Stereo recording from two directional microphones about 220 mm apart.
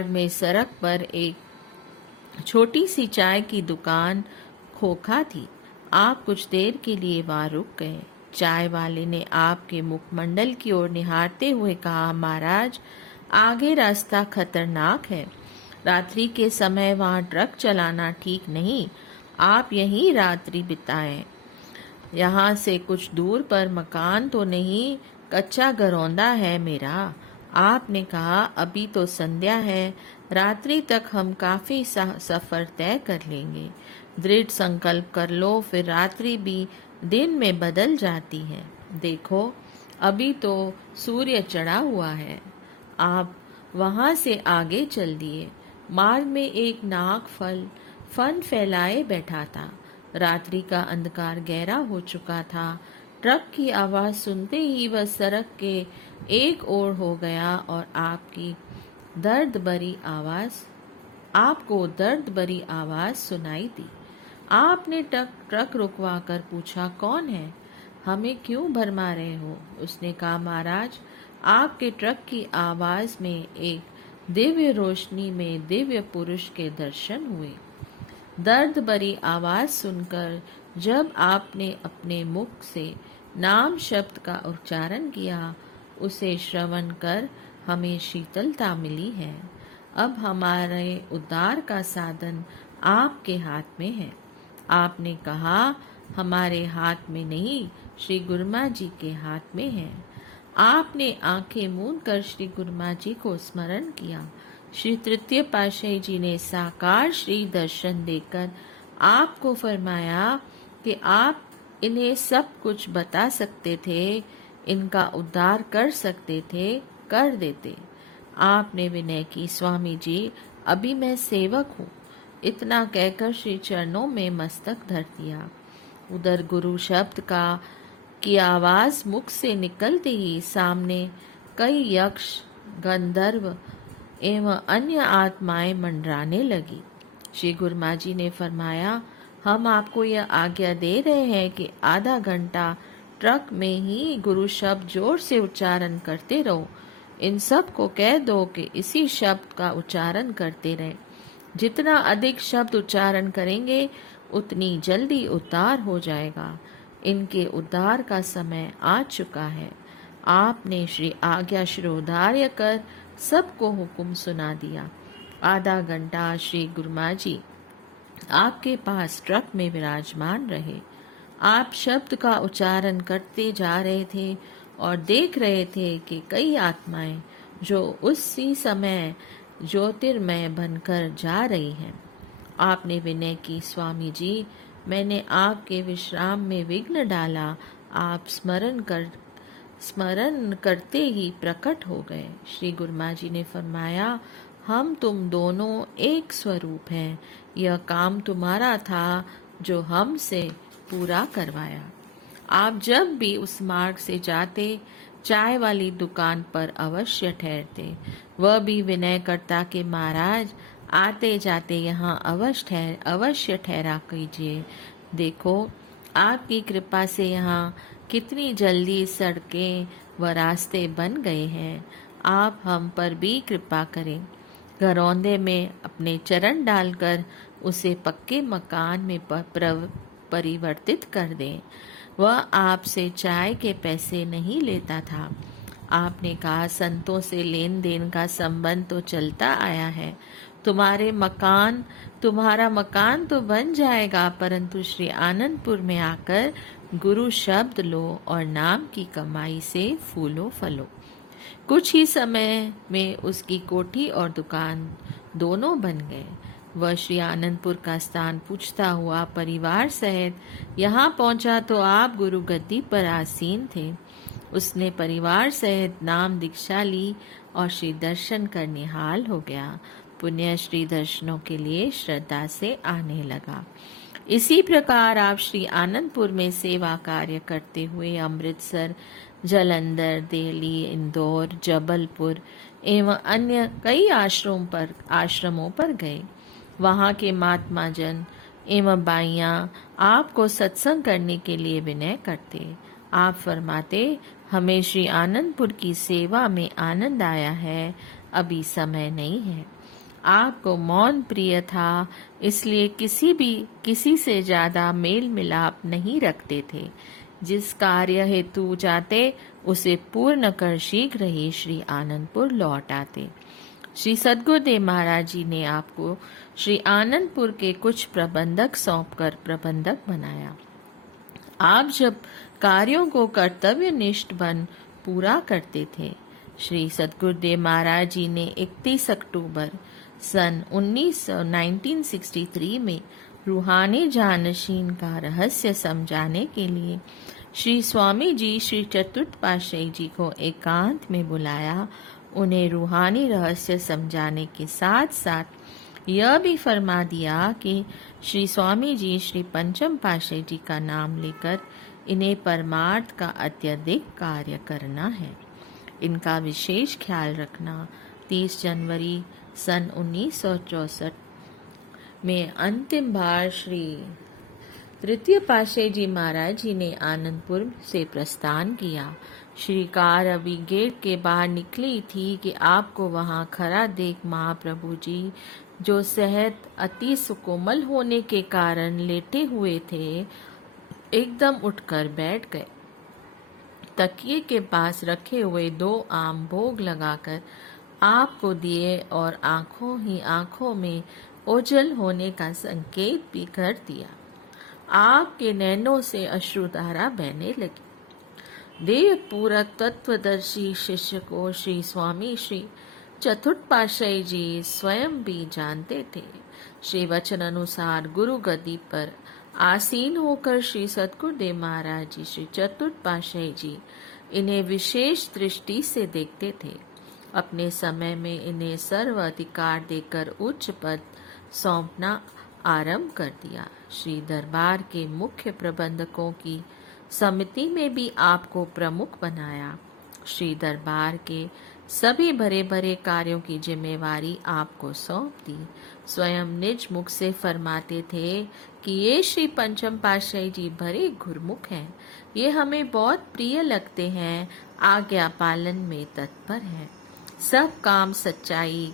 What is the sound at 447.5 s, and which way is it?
Speech, 50° left (ahead or behind).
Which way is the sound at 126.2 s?
55° left (ahead or behind).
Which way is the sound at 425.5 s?
50° left (ahead or behind).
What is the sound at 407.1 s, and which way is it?
Speech, 50° left (ahead or behind).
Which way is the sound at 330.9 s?
55° left (ahead or behind).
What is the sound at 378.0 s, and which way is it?
A woman's voice, 50° left (ahead or behind).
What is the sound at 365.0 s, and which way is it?
A woman's voice, 35° left (ahead or behind).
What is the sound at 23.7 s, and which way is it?
A woman's voice, 55° left (ahead or behind).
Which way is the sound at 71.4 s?
50° left (ahead or behind).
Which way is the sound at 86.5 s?
50° left (ahead or behind).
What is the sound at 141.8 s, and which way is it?
A woman's voice, 55° left (ahead or behind).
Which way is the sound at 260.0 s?
55° left (ahead or behind).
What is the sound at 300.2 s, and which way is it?
A woman's voice, 55° left (ahead or behind).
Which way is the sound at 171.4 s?
55° left (ahead or behind).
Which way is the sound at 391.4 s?
50° left (ahead or behind).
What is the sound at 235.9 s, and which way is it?
Speech, 55° left (ahead or behind).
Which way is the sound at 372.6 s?
50° left (ahead or behind).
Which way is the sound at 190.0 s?
55° left (ahead or behind).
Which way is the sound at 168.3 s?
55° left (ahead or behind).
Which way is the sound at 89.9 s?
50° left (ahead or behind).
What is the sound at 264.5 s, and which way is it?
A woman's voice, 55° left (ahead or behind).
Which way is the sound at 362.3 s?
45° left (ahead or behind).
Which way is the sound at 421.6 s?
50° left (ahead or behind).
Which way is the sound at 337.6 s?
60° left (ahead or behind).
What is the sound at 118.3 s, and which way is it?
A woman's voice, 55° left (ahead or behind).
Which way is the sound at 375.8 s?
50° left (ahead or behind).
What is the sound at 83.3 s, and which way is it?
Speech, 50° left (ahead or behind).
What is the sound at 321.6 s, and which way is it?
A woman's voice, 60° left (ahead or behind).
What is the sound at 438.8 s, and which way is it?
Speech, 50° left (ahead or behind).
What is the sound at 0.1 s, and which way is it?
A woman's voice, 60° left (ahead or behind).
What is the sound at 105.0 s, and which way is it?
A woman's voice, 55° left (ahead or behind).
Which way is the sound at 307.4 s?
55° left (ahead or behind).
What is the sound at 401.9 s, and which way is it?
Speech, 50° left (ahead or behind).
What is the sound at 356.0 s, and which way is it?
A woman's voice, 60° left (ahead or behind).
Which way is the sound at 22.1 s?
60° left (ahead or behind).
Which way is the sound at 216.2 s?
55° left (ahead or behind).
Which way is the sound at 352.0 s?
55° left (ahead or behind).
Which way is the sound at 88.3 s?
50° left (ahead or behind).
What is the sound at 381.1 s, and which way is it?
A woman's voice, 50° left (ahead or behind).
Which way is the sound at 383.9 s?
50° left (ahead or behind).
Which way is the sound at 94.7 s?
55° left (ahead or behind).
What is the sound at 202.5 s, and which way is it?
A woman's voice, 55° left (ahead or behind).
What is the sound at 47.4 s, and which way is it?
A woman's voice, 45° left (ahead or behind).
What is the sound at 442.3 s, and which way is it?
Speech, 50° left (ahead or behind).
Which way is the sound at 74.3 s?
50° left (ahead or behind).